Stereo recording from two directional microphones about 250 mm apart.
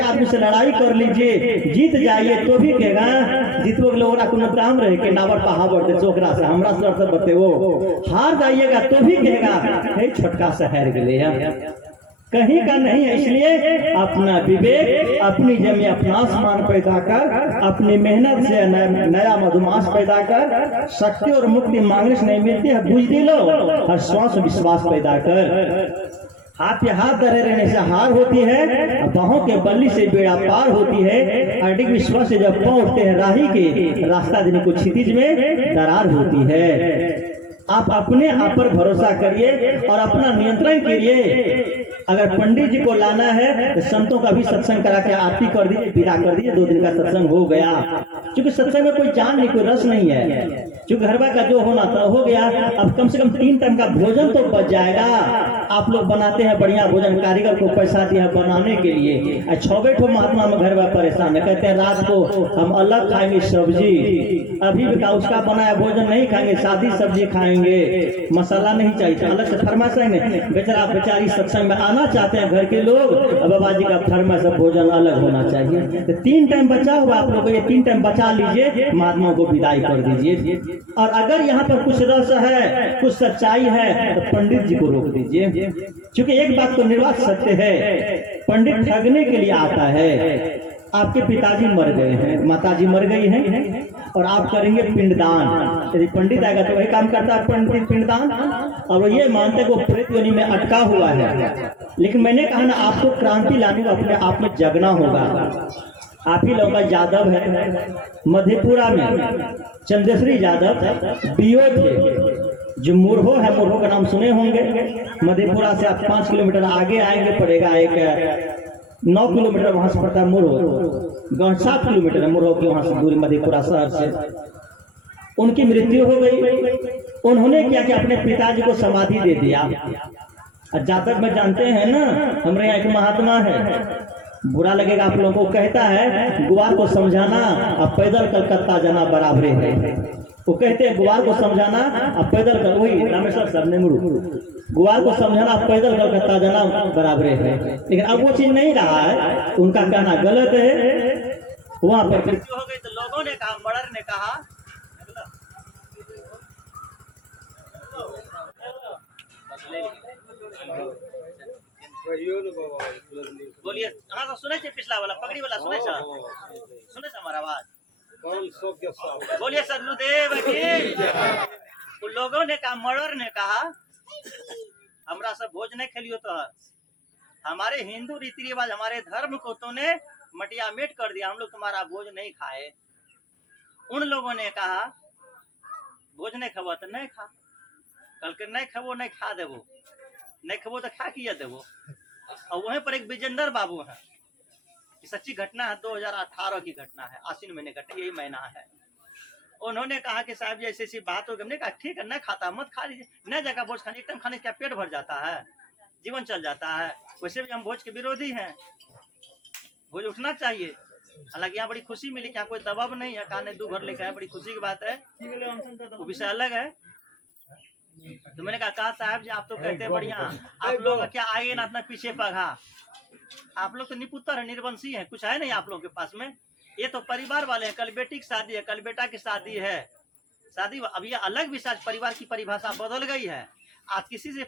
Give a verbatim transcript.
आदमी से लड़ाई कर लीजिए, जीत जाइए तो भी कहेगा जीतबो के लोग ना काम रहे के नावर पहा बढ़ते चोकरा से हमरा से लड़ते बढ़ते वो हार जाइएगा तो भी कहेगा हे छोटका से हार गए कहीं का नहीं है। इसलिए अपना विवेक अपनी जमी अपना आसमान पैदा कर, अपनी मेहनत से नया मधुमास पैदा कर। शक्ति और मुक्ति मांगने से नहीं मिलती है, बुझ लो और श्वास विश्वास पैदा कर। हाथ पे हाथ धरे रहने से हार होती है, बाहों के बल्ली से बेड़ा पार होती है। अडिग विश्वास से जब पांव उठते हैं राही के रास्ता देने को क्षितिज में दरार होती है। आप अपने आप पर भरोसा करिए और अपना नियंत्रण करिए। अगर पंडित जी को लाना है तो संतों का भी सत्संग करा के आरती कर दीजिए, विदा कर दीजिए, दो दिन का सत्संग हो गया। क्योंकि सत्संग में कोई जान नहीं, कोई रस नहीं है। क्योंकि घरवा का जो होना था हो गया। अब कम से कम तीन टाइम का भोजन तो बच जाएगा। आप लोग बनाते हैं बढ़िया भोजन, कारीगर को पैसा दिया बनाने के लिए। छह बैठो महात्मा में घरवा परेशान है, कहते हैं रात को हम अलग खाएंगे सब्जी। अभी भी उसका बनाया भोजन नहीं खाएंगे, सादी सब्जी खाएंगे, मसाला नहीं चाहिए, अलग से फरमाइश है। बेचारा बेचारी सत्संग में आना चाहते हैं घर के लोग, बाबा जी का फरमाइश भोजन अलग होना चाहिए। तो तीन टाइम बचा हुआ आप लोग, ये तीन टाइम बचा लीजिए, महात्मा को विदाई कर दीजिए। और अगर यहाँ पर कुछ रस है, कुछ सच्चाई है तो पंडित जी को रोक दीजिए। क्योंकि एक बात तो निर्वात सत्य है, पंडित ठगने के लिए आता है। आपके पिताजी मर गए हैं, माताजी मर गई हैं और आप करेंगे पिंडदान। यदि पंडित आएगा तो वही काम करता है पंडित, पिंडदान। और वो ये मानते वो प्रेत योनि में अटका हुआ है। लेकिन मैंने कहा ना, आपको क्रांति लाने को अपने आप में जगना होगा। आप ही लोगों का यादव है, मधेपुरा में चंद्रश्री यादव बीओ थे, जो मुरहो है, मुरहो का नाम सुने होंगे। मधेपुरा से आप पाँच किलोमीटर आगे आएंगे पड़ेगा, एक नौ किलोमीटर वहां से पड़ता है मुरहो, सात किलोमीटर है मुरहो की वहां से दूरी मधेपुरा शहर से। उनकी मृत्यु हो गई। उन्होंने क्या कि अपने पिताजी को समाधि दे दिया। जातक में जानते हैं ना, हमारे यहाँ एक महात्मा है, बुरा लगेगा आप लोगों को, कहता है गुआर को समझाना अब पैदल कलकत्ता जाना बराबरे है। वो कहते हैं गुआर को समझाना अब पैदल कर, वही रामेश्वर साहब ने मुरु गुआर को समझाना अब पैदल कलकत्ता जाना बराबरे है। लेकिन अब वो चीज नहीं रहा है, उनका कहना गलत है। वहां पर मृत्यु हो गई तो लोगों ने कहा, मर्डर ने कहा बोलिए, हाँ तो सुने पिछला वाला पगड़ी वाला सुने सर, सुने हमारा आवाज बोलिए सदगुरुदेव की। उन लोगों ने कहा, मर्डर ने कहा हमरा सब भोज नहीं खेलियो तो हमारे हिंदू रीति रिवाज हमारे धर्म को तो ने मटिया मेट कर दिया, हम लोग तुम्हारा भोज नहीं खाए। उन लोगों ने कहा भोज नहीं खबो तो नहीं खा, कल के नहीं खबो नहीं खा देवो, नहीं खबो तो खा किया देवो। और वहीं पर एक विजेंद्र बाबू है, सच्ची घटना है, दो हजार अठारह की घटना है, आश्विन महीने घटना, यही महीना है। उन्होंने कहा कि साहब जी ऐसी ऐसी बात हो गई। हमने कहा ठीक है, न खाता मत खा लीजिए, न जगह भोज खाने, एक टाइम खाने से क्या पेट भर जाता है, जीवन चल जाता है। वैसे भी हम भोज के विरोधी हैं, भोज उठना चाहिए। हालांकि यहाँ बड़ी खुशी मिली, क्या कोई दबाव नहीं है, खाने दो घर लेकर है, बड़ी खुशी की बात है, वो विषय अलग है। तो मैंने कहा, कहा साहब जी आप तो कहते हैं बढ़िया, आप लोग क्या आगे ना अपना पीछे पगा, आप लोग तो निपुत्र है, निर्वंशी है, कुछ है नहीं आप लोगों के पास में। ये तो परिवार वाले हैं, कल बेटी की शादी है, कल बेटा की शादी है, शादी अब ये अलग विषय, परिवार की परिभाषा बदल गई है। आज किसी से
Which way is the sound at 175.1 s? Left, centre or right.
Centre.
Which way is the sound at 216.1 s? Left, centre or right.
Centre.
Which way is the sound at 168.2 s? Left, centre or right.
Left.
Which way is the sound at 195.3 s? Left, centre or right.
Centre.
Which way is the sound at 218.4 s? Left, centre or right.
Centre.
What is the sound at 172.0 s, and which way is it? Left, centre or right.
A man's voice, centre.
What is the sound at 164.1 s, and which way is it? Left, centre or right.
A man's voice, centre.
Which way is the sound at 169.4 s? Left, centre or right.
Centre.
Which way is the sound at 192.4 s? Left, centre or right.
Centre.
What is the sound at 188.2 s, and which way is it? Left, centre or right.
A man's voice, centre.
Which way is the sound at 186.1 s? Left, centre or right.
Centre.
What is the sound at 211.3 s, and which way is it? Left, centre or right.
A man's voice, centre.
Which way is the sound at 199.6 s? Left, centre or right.
Centre.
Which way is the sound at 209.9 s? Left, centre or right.
Centre.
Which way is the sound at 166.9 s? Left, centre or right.
Centre.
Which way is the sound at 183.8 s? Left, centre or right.
Centre.